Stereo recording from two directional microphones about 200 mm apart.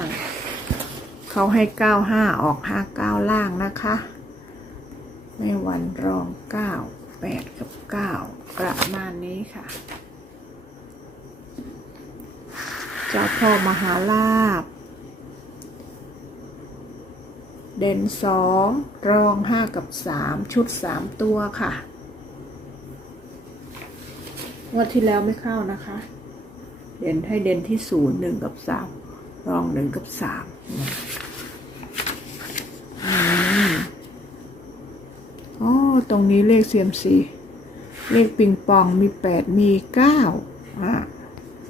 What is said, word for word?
เขาให้เก้าห้าออกห้าเก้าล่างนะคะแม่วันรองเก้าแปดกับเก้าประมาณนี้ค่ะเจ้าพ่อมหาลาภเด่นสองรองห้ากับสามชุดสามตัวค่ะงวดที่แล้วไม่เข้านะคะเด่นให้เด่นที่ศูนย์หนึ่งกับสามรองหนึ่งกับสามอ๋อตรงนี้เลขเซียมซีเลขปิงปองมีแปดมีเก้าอ่ะ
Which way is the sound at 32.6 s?
40° left (ahead or behind).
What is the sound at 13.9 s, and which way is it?
Speech, 15° right (ahead or behind).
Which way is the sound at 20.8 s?
10° left (ahead or behind).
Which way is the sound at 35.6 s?
30° left (ahead or behind).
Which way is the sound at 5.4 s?
20° left (ahead or behind).